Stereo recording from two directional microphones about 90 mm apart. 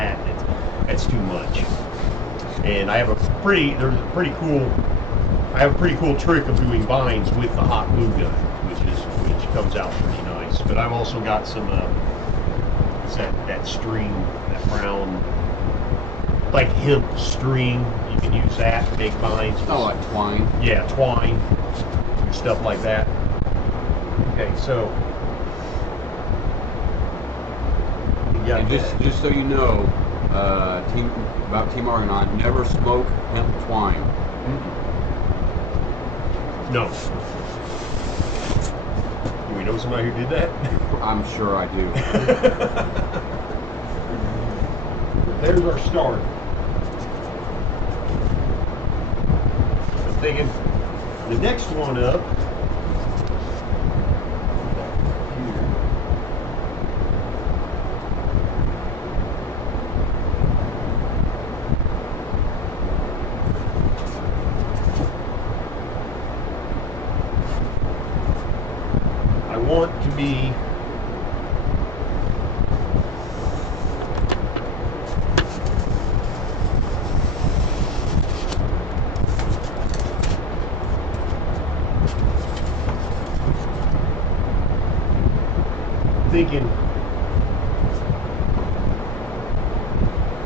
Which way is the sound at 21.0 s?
5° left (ahead or behind).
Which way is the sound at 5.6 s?
Centre (ahead or behind).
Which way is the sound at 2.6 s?
Centre (ahead or behind).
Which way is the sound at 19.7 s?
45° right (ahead or behind).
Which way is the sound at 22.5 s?
Centre (ahead or behind).